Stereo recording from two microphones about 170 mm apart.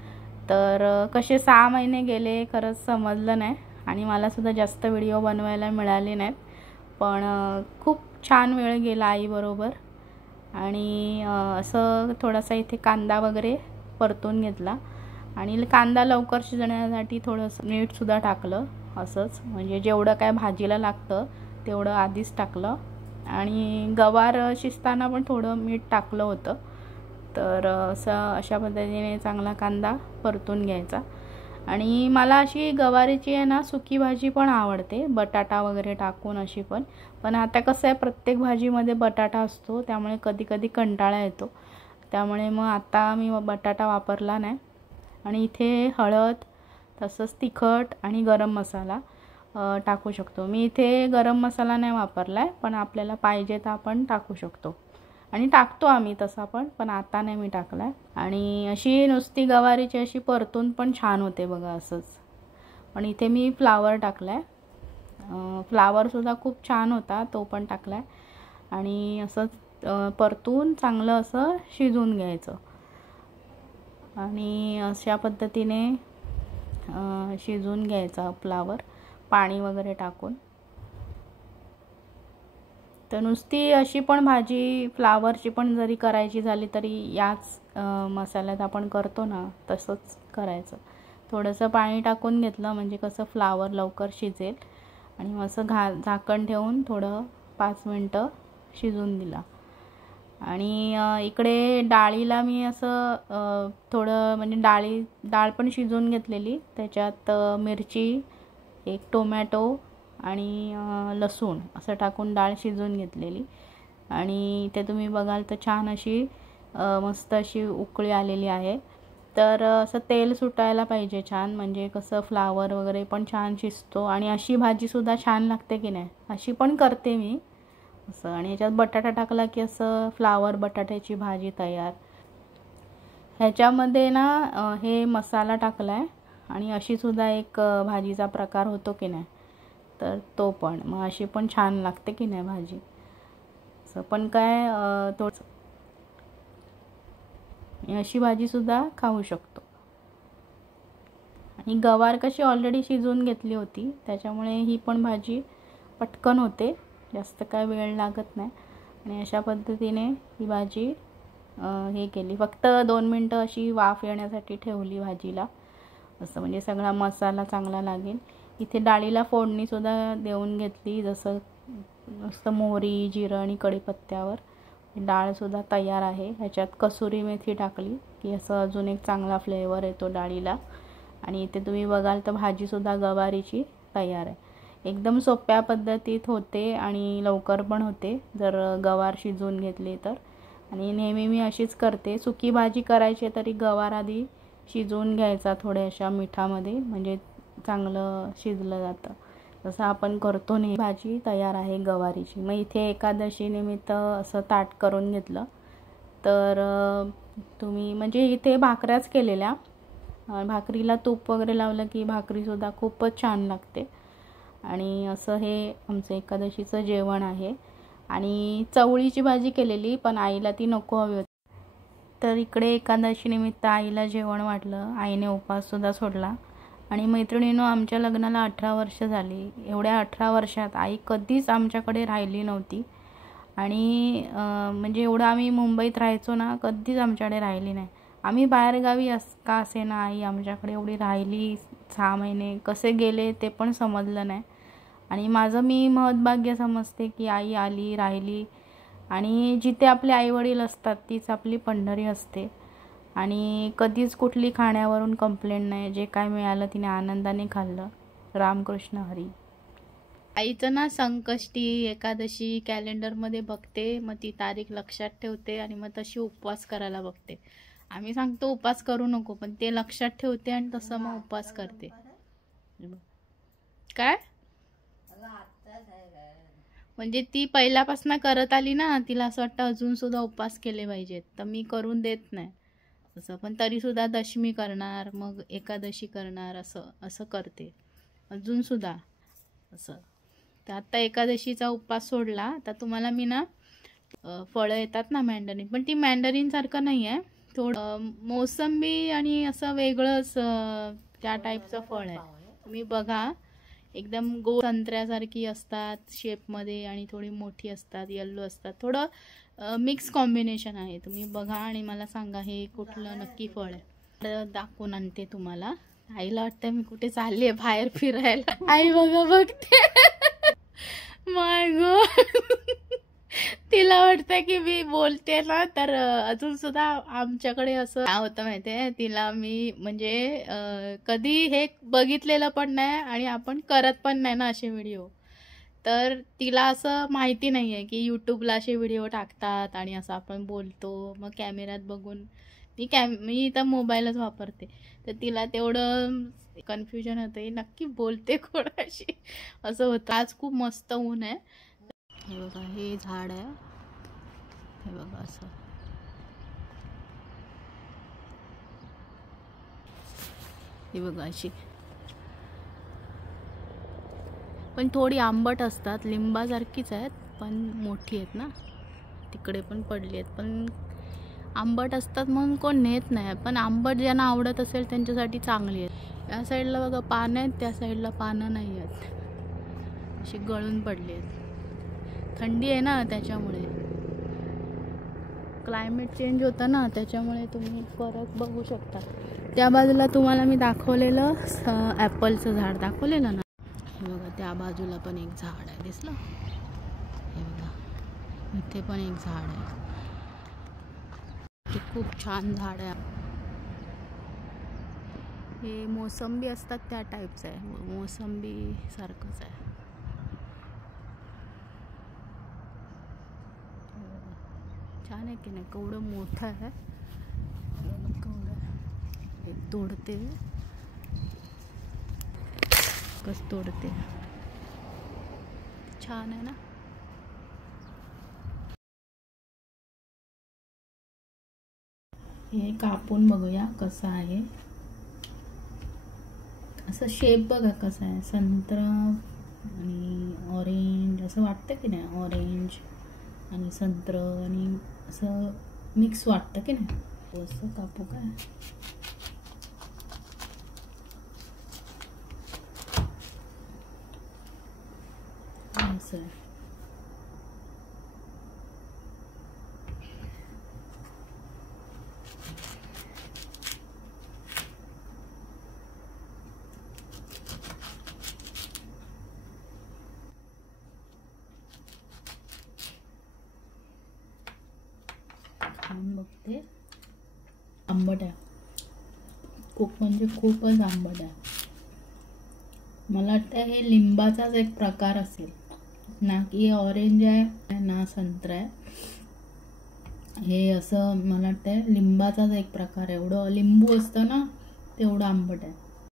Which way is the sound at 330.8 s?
5° left (ahead or behind).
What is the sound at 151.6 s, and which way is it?
Speech, 10° right (ahead or behind).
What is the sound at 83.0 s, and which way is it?
Speech, 10° right (ahead or behind).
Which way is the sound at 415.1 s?
5° left (ahead or behind).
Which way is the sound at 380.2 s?
Centre (ahead or behind).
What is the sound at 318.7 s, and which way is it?
Speech, 20° left (ahead or behind).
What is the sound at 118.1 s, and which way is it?
Speech, 10° right (ahead or behind).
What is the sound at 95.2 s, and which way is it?
Speech, 10° right (ahead or behind).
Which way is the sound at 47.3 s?
10° right (ahead or behind).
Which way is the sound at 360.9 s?
5° right (ahead or behind).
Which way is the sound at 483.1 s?
50° left (ahead or behind).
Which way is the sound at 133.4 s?
10° right (ahead or behind).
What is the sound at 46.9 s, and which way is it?
Speech, 10° right (ahead or behind).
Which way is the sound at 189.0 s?
10° right (ahead or behind).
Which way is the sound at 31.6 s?
5° right (ahead or behind).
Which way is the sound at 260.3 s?
5° left (ahead or behind).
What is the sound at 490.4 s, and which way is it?
Speech, 50° left (ahead or behind).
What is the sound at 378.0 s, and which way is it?
A woman's voice, centre (ahead or behind).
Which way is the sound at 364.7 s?
10° right (ahead or behind).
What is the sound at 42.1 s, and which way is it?
A woman's voice, 5° right (ahead or behind).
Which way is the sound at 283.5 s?
5° left (ahead or behind).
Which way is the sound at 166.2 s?
10° right (ahead or behind).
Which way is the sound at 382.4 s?
5° left (ahead or behind).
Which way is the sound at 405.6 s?
10° left (ahead or behind).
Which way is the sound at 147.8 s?
10° right (ahead or behind).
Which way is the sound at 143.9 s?
10° right (ahead or behind).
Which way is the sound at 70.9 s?
10° right (ahead or behind).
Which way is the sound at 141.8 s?
10° right (ahead or behind).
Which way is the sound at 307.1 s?
5° left (ahead or behind).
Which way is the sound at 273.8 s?
5° left (ahead or behind).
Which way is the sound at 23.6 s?
5° right (ahead or behind).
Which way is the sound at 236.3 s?
5° right (ahead or behind).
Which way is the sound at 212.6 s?
10° right (ahead or behind).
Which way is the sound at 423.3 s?
5° right (ahead or behind).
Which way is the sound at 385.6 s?
10° left (ahead or behind).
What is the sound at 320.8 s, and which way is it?
Speech, centre (ahead or behind).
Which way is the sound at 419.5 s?
20° left (ahead or behind).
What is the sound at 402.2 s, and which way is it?
Speech, 10° left (ahead or behind).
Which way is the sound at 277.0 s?
5° left (ahead or behind).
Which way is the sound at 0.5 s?
5° right (ahead or behind).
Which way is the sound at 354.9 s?
5° left (ahead or behind).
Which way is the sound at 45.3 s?
5° right (ahead or behind).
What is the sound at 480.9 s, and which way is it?
Speech, 10° left (ahead or behind).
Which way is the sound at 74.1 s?
10° right (ahead or behind).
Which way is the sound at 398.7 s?
5° right (ahead or behind).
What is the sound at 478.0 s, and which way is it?
Speech, 45° left (ahead or behind).